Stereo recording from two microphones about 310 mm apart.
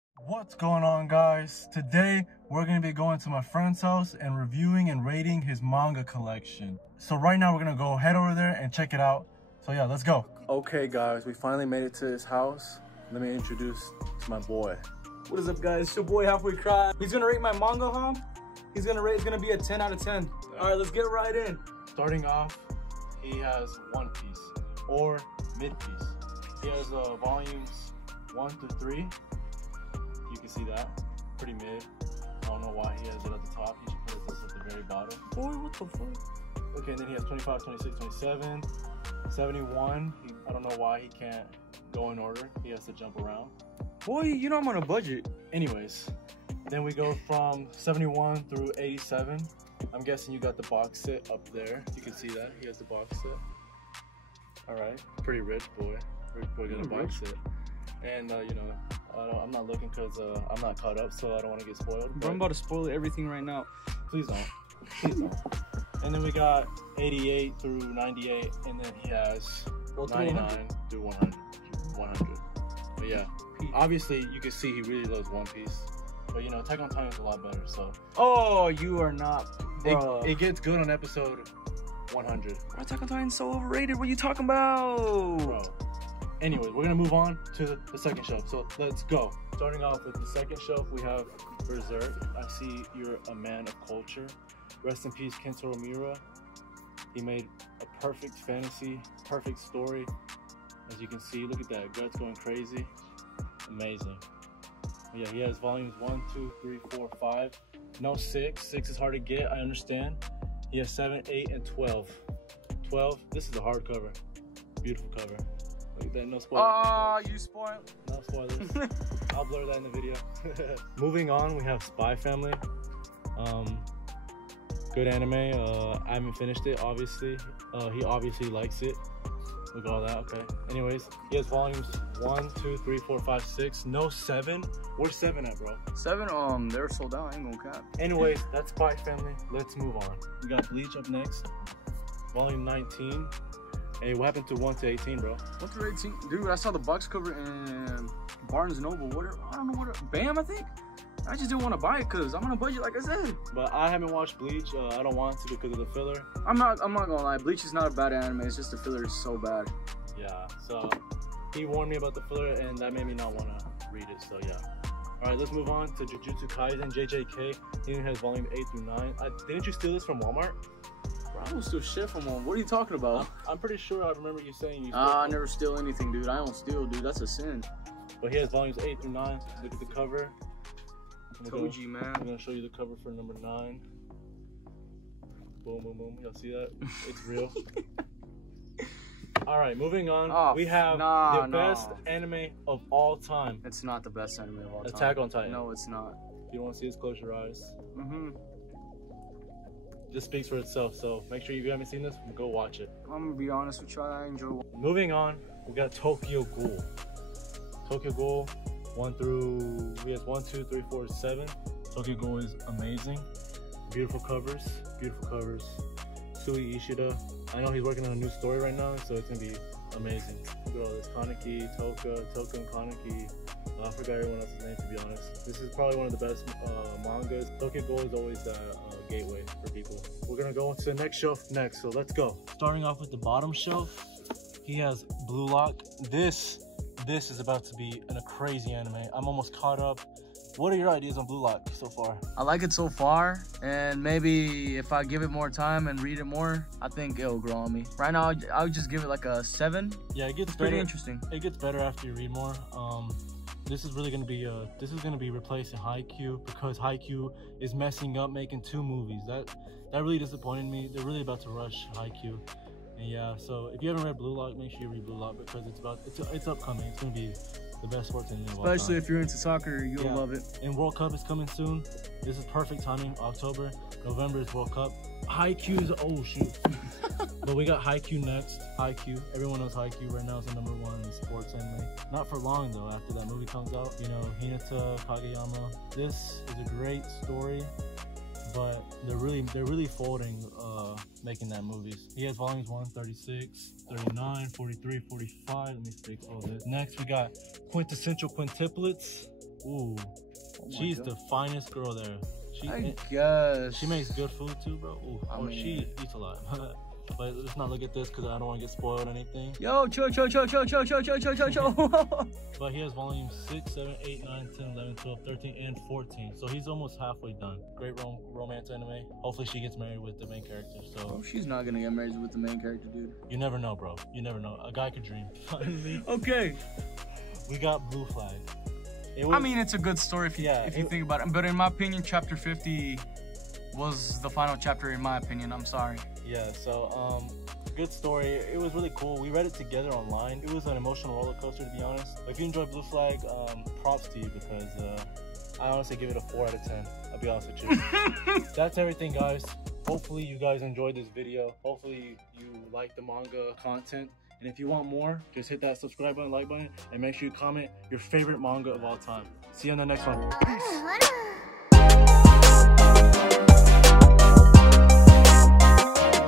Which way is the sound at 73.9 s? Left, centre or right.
Right.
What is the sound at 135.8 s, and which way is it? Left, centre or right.
Music, centre.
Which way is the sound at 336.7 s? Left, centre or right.
Right.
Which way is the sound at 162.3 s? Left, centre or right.
Right.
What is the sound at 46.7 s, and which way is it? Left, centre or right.
Speech, right.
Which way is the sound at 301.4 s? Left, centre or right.
Centre.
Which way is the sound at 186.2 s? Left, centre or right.
Right.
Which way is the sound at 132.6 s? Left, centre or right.
Right.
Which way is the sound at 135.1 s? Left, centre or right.
Right.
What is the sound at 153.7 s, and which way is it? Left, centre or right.
Speech, right.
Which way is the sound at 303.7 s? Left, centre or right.
Right.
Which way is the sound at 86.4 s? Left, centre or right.
Right.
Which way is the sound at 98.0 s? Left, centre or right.
Right.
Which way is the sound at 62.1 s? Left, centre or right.
Centre.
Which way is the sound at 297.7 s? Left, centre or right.
Right.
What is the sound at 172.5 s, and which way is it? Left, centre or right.
Speech, centre.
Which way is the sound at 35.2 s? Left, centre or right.
Centre.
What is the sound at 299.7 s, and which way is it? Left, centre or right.
Speech, centre.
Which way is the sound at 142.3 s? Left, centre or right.
Right.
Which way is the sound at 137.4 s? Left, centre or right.
Centre.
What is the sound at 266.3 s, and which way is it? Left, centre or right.
Speech, centre.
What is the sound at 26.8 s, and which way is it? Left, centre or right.
Speech, right.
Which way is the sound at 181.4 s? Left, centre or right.
Centre.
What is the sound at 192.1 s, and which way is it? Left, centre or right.
Speech, right.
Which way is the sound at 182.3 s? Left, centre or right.
Right.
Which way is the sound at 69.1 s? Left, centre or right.
Right.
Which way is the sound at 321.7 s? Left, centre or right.
Centre.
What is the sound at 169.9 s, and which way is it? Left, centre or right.
Speech, right.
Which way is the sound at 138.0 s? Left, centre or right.
Right.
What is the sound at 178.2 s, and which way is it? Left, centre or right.
Speech, right.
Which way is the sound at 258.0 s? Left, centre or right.
Centre.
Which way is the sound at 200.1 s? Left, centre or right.
Centre.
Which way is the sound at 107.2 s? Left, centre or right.
Right.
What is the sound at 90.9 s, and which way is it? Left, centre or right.
Speech, right.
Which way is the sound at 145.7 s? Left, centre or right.
Centre.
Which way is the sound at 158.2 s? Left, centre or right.
Centre.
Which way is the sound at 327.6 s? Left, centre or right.
Centre.